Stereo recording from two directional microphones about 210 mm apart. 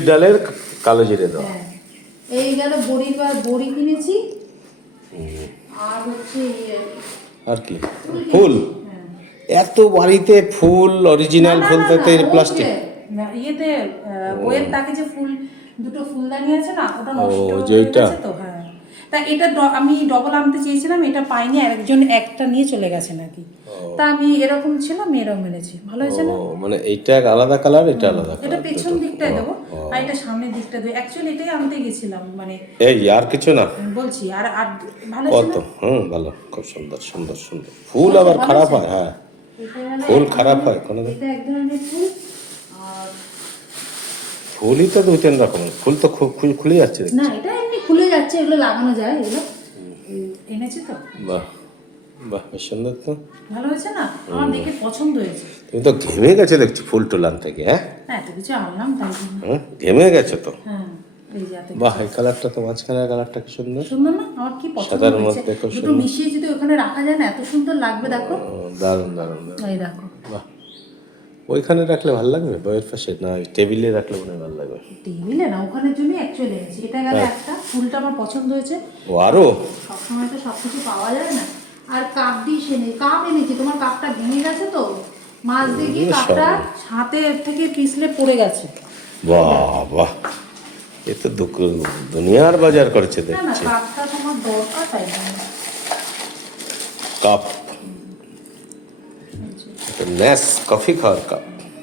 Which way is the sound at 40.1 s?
35° right (ahead or behind).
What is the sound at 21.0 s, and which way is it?
A woman's voice, 20° right (ahead or behind).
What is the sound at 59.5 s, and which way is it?
Speech, 35° right (ahead or behind).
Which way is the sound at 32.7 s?
35° right (ahead or behind).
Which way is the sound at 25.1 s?
15° right (ahead or behind).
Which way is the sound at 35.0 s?
35° right (ahead or behind).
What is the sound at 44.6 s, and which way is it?
Speech, 40° right (ahead or behind).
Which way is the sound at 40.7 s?
35° right (ahead or behind).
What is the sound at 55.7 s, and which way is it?
Speech, 30° right (ahead or behind).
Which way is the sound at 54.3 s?
20° right (ahead or behind).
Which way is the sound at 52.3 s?
25° right (ahead or behind).